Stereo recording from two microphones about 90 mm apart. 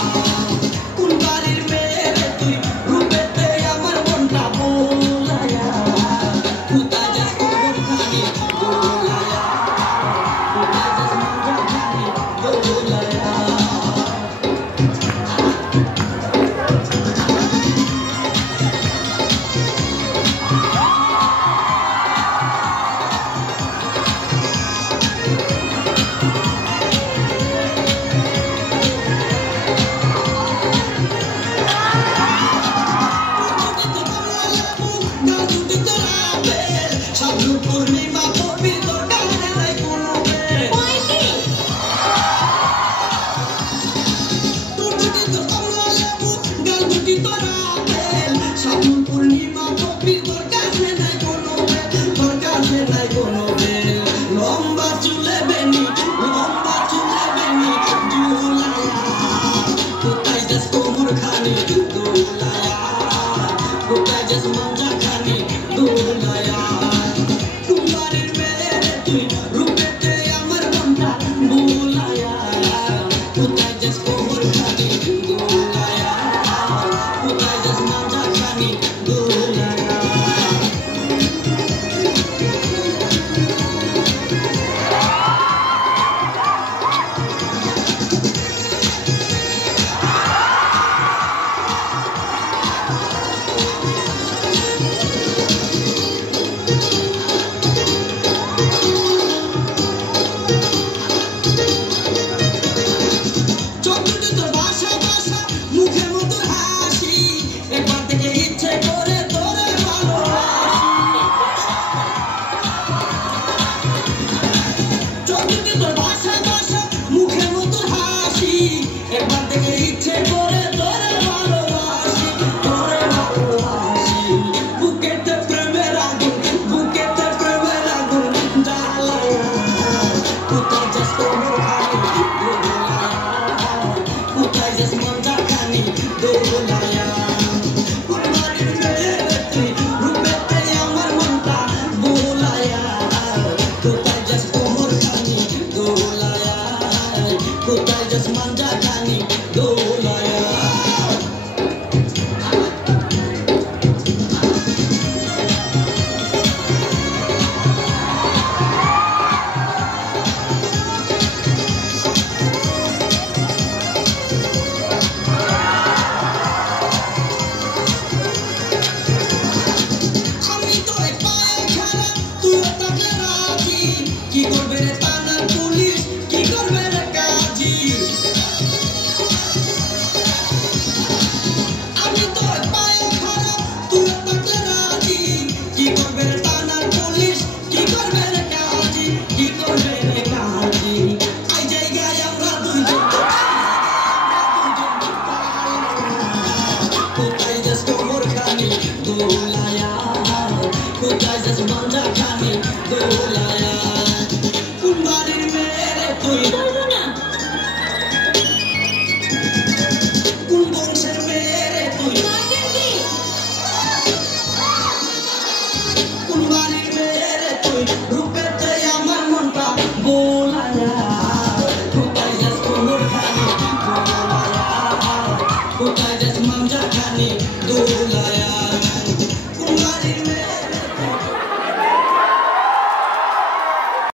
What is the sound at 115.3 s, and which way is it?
Music, 20° left (ahead or behind).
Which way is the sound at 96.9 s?
40° left (ahead or behind).